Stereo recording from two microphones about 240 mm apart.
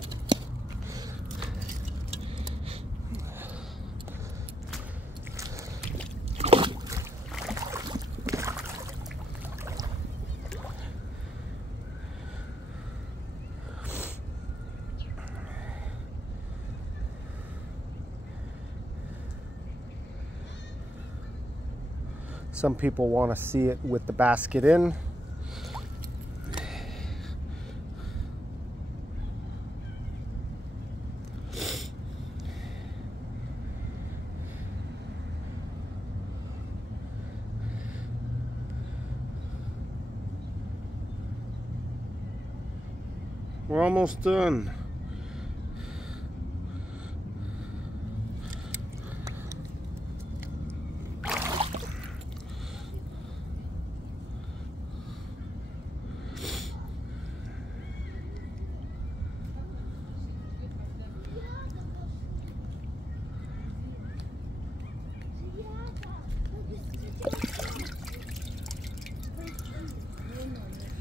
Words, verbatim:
Some people want to see it with the basket in. We're almost done.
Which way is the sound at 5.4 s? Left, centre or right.
Centre.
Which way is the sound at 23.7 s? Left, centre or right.
Centre.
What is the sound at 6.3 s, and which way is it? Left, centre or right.
Boat, right.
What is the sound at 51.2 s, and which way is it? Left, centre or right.
Rowboat, centre.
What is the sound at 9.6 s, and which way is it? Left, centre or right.
Boat, centre.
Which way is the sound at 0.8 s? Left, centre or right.
Centre.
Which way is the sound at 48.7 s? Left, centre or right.
Centre.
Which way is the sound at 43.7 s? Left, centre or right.
Centre.